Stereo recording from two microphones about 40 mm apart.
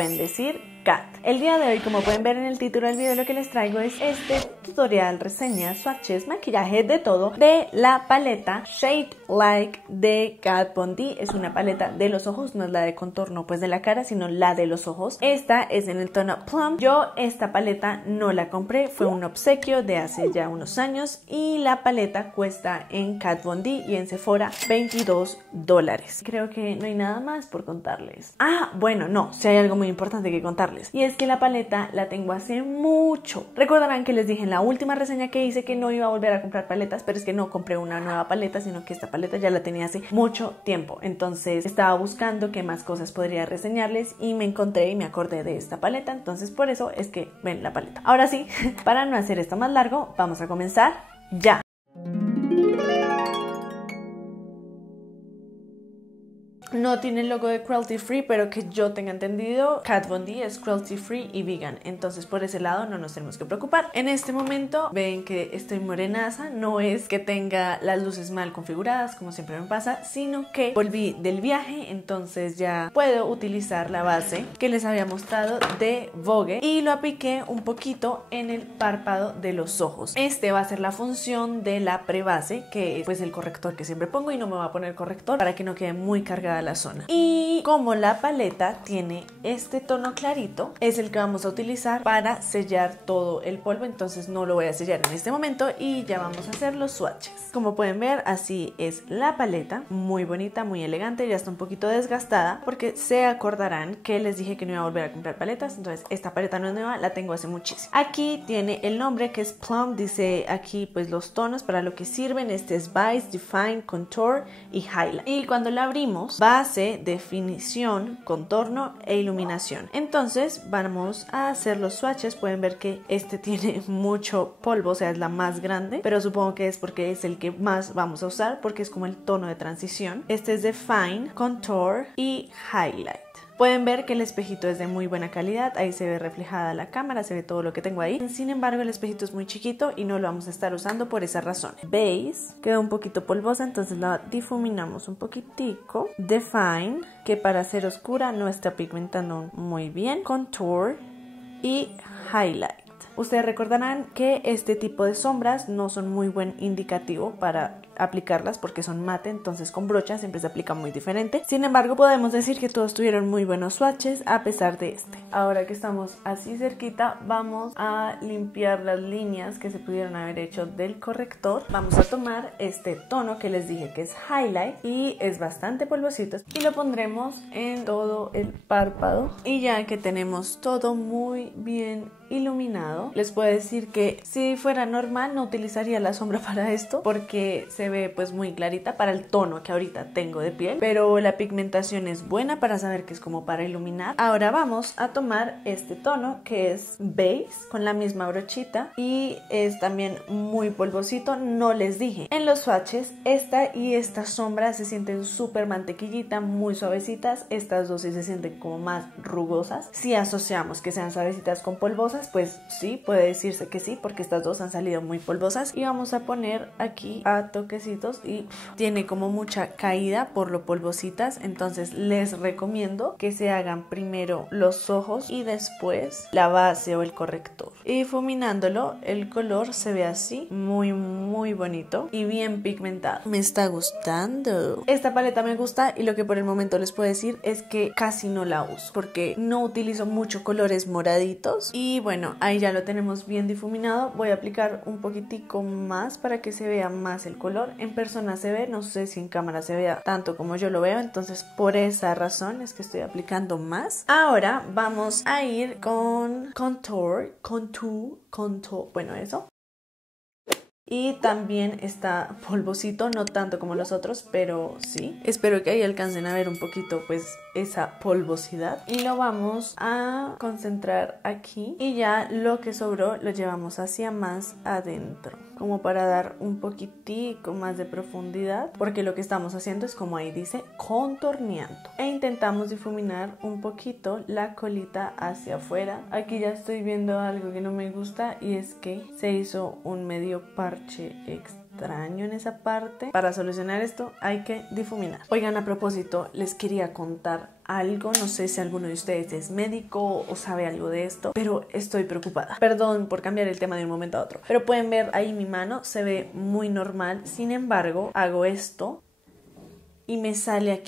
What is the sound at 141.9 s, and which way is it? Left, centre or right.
Speech, left.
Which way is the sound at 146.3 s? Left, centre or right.
Left.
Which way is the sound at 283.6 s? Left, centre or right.
Left.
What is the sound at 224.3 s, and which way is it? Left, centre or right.
Speech, centre.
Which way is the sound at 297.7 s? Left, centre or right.
Centre.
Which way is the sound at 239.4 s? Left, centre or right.
Left.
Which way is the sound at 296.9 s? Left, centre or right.
Left.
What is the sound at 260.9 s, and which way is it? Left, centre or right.
Speech, centre.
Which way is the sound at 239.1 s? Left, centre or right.
Centre.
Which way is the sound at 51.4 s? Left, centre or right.
Left.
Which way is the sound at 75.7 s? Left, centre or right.
Centre.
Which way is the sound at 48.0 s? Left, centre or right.
Left.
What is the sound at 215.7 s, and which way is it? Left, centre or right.
A woman's voice, left.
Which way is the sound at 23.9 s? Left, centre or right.
Left.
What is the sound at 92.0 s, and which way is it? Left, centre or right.
A woman's voice, centre.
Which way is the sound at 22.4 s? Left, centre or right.
Left.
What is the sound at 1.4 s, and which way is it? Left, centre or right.
A woman's voice, centre.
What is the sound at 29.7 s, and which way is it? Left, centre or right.
A woman's voice, left.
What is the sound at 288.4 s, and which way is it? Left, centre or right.
Speech, left.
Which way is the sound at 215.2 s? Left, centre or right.
Centre.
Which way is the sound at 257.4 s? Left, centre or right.
Centre.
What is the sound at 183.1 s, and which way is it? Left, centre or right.
A woman's voice, left.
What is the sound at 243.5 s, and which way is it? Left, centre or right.
Speech, centre.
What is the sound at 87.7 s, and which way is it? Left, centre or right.
A woman's voice, centre.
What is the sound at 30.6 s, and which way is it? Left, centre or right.
A woman's voice, left.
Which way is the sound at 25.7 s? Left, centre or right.
Left.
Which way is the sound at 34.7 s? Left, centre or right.
Left.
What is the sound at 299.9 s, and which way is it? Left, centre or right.
Speech, left.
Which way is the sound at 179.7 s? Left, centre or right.
Centre.